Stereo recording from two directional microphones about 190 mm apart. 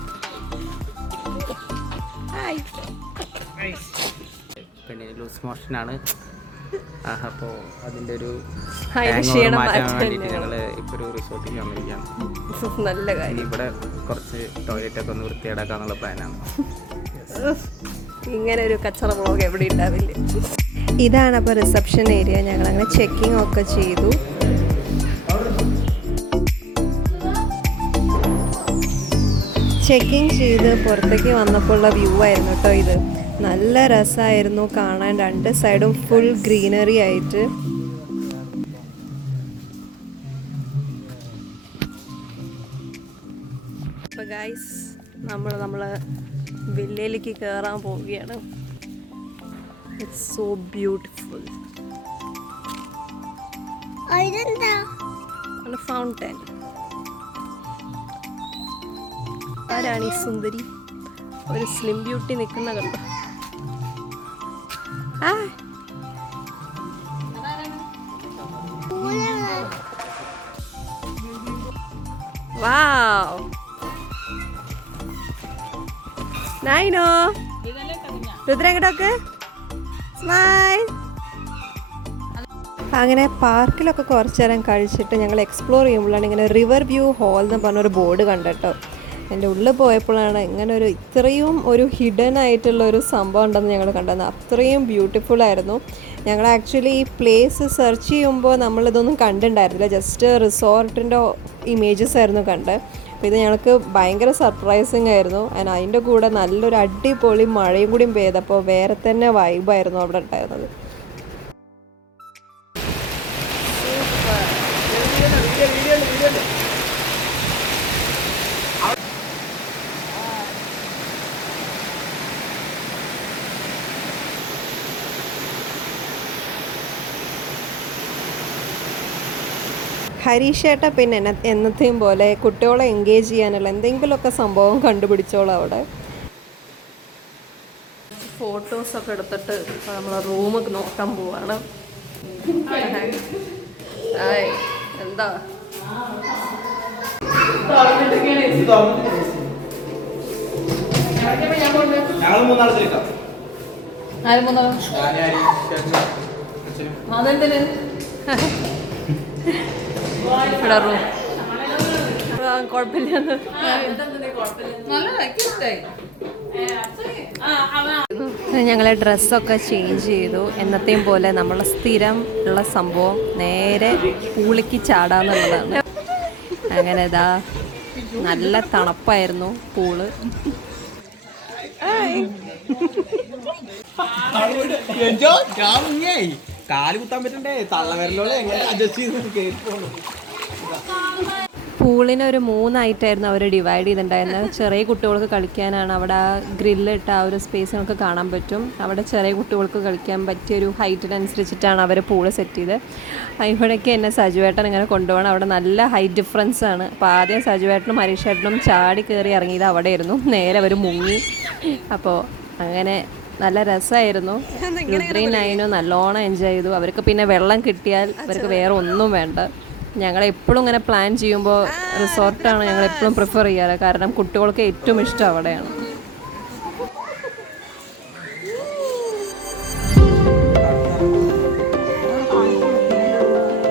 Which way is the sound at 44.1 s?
Centre (ahead or behind).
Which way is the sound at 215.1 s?
40° right (ahead or behind).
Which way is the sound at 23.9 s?
Centre (ahead or behind).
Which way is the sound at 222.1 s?
45° right (ahead or behind).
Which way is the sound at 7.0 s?
5° left (ahead or behind).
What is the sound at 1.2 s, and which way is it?
Music, centre (ahead or behind).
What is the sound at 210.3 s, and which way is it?
Speech, 45° right (ahead or behind).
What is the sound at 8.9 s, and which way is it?
Speech, 5° right (ahead or behind).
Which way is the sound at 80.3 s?
15° right (ahead or behind).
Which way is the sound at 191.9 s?
45° right (ahead or behind).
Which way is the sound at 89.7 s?
45° right (ahead or behind).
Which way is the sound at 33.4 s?
50° right (ahead or behind).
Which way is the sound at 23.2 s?
Centre (ahead or behind).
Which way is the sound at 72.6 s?
5° left (ahead or behind).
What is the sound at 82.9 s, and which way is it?
A woman's voice, 55° right (ahead or behind).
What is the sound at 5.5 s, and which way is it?
Speech, 5° left (ahead or behind).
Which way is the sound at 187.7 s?
15° right (ahead or behind).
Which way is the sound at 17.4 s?
10° right (ahead or behind).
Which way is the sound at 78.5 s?
15° right (ahead or behind).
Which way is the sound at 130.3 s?
50° right (ahead or behind).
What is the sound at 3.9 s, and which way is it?
Music, 30° right (ahead or behind).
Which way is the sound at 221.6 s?
10° left (ahead or behind).